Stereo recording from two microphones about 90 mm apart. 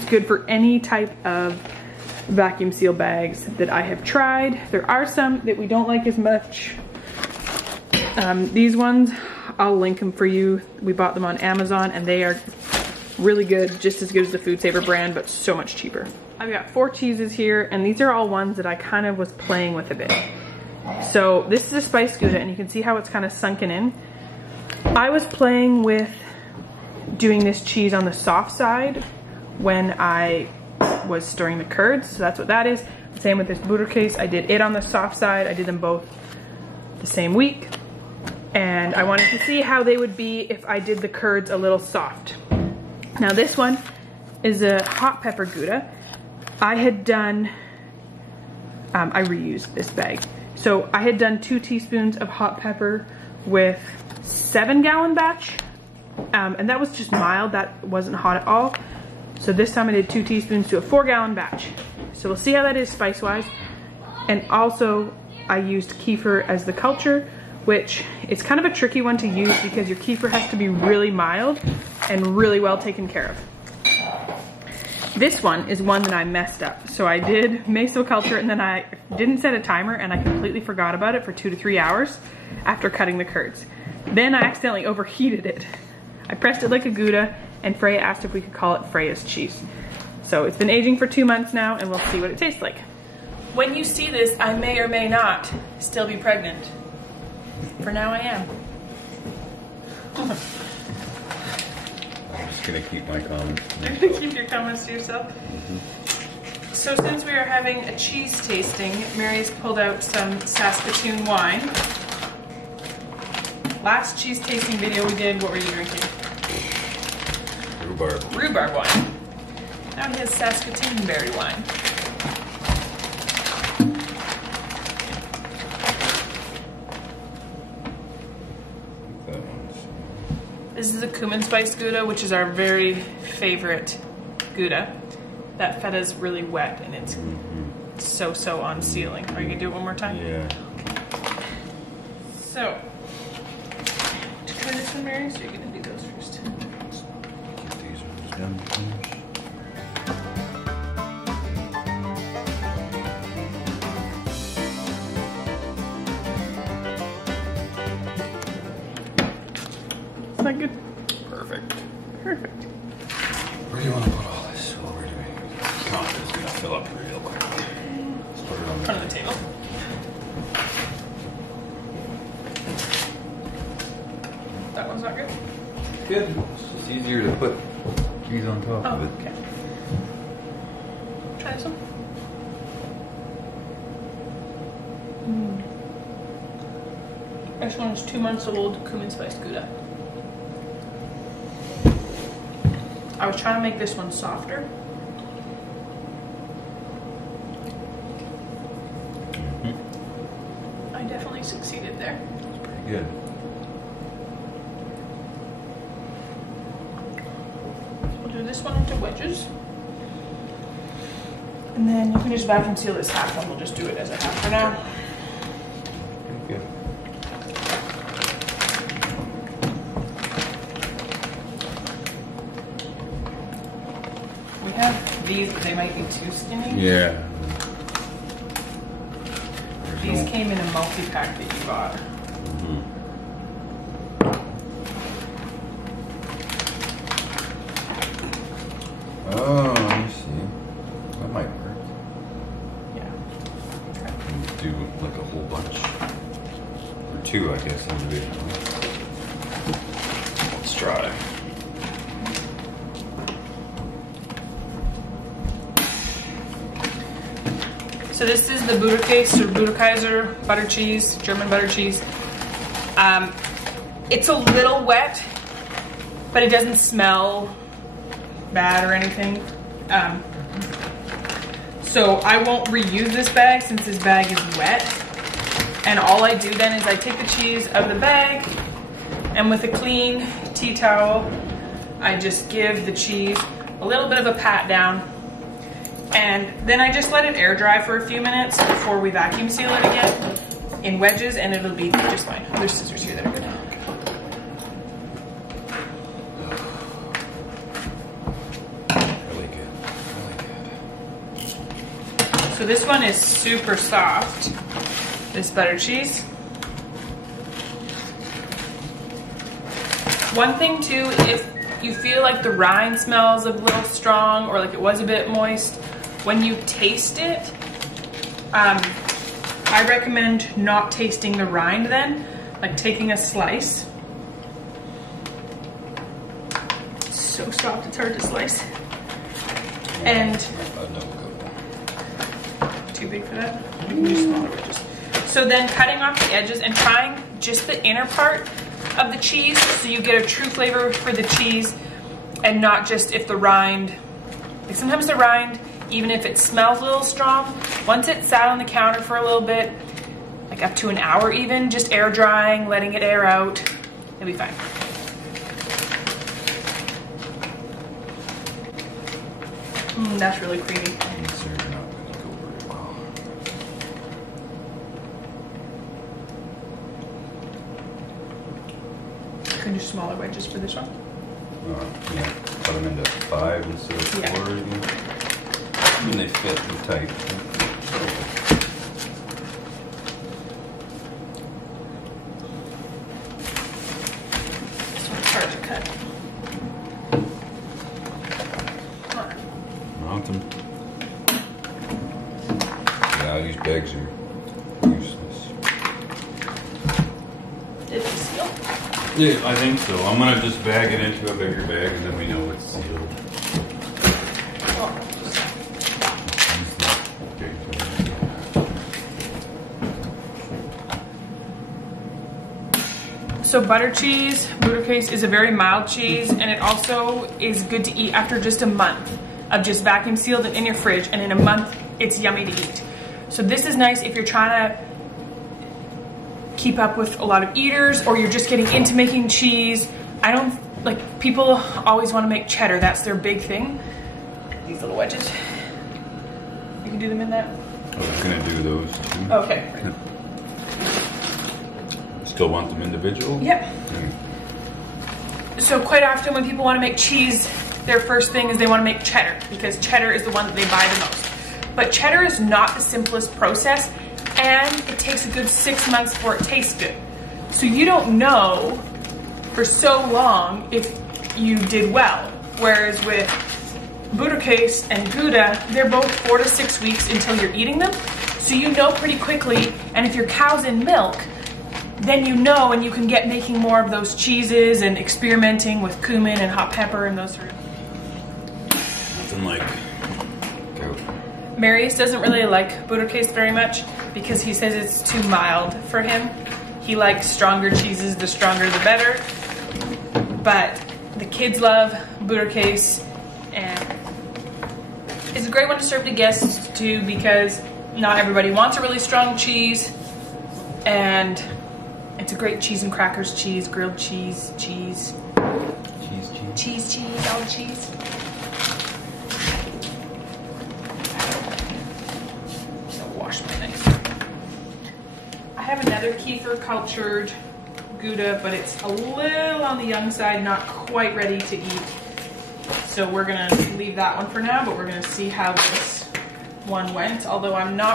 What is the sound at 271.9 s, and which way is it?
Speech, 20° right (ahead or behind).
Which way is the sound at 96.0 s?
15° right (ahead or behind).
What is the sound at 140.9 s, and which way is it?
Typing, 20° left (ahead or behind).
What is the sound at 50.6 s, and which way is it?
Speech, 20° right (ahead or behind).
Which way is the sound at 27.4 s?
20° right (ahead or behind).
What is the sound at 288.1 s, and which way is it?
Speech, 20° right (ahead or behind).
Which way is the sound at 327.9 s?
10° right (ahead or behind).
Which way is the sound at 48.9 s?
20° right (ahead or behind).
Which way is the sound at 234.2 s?
15° left (ahead or behind).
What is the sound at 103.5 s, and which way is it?
A woman's voice, 15° right (ahead or behind).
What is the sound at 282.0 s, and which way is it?
Speech, 15° right (ahead or behind).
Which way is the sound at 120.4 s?
20° right (ahead or behind).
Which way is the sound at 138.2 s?
15° right (ahead or behind).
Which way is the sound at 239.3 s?
15° left (ahead or behind).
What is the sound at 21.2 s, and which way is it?
A woman's voice, 20° right (ahead or behind).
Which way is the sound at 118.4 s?
15° right (ahead or behind).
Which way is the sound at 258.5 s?
20° right (ahead or behind).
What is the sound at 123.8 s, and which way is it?
Music, 15° left (ahead or behind).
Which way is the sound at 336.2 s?
15° right (ahead or behind).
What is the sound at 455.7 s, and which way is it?
A woman's voice, 20° right (ahead or behind).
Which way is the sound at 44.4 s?
20° right (ahead or behind).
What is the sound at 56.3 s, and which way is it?
Speech, 25° right (ahead or behind).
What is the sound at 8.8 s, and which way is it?
A woman's voice, 20° right (ahead or behind).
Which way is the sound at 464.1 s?
15° right (ahead or behind).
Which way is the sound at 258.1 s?
15° right (ahead or behind).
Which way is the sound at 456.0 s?
20° right (ahead or behind).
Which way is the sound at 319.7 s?
15° right (ahead or behind).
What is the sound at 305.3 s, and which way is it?
Speech, 15° right (ahead or behind).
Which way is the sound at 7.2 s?
20° left (ahead or behind).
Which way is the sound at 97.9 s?
20° right (ahead or behind).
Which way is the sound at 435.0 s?
20° right (ahead or behind).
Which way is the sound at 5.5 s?
20° left (ahead or behind).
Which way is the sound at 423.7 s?
20° right (ahead or behind).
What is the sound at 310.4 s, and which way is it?
Speech, 20° right (ahead or behind).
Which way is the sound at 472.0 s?
20° right (ahead or behind).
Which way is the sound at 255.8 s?
20° left (ahead or behind).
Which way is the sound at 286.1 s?
15° right (ahead or behind).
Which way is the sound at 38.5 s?
20° right (ahead or behind).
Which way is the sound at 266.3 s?
20° right (ahead or behind).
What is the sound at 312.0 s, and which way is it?
A woman's voice, 20° right (ahead or behind).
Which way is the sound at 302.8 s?
20° right (ahead or behind).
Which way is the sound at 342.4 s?
20° right (ahead or behind).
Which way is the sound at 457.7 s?
20° right (ahead or behind).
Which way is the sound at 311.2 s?
20° right (ahead or behind).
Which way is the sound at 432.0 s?
15° right (ahead or behind).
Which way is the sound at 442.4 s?
35° left (ahead or behind).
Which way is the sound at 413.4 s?
20° right (ahead or behind).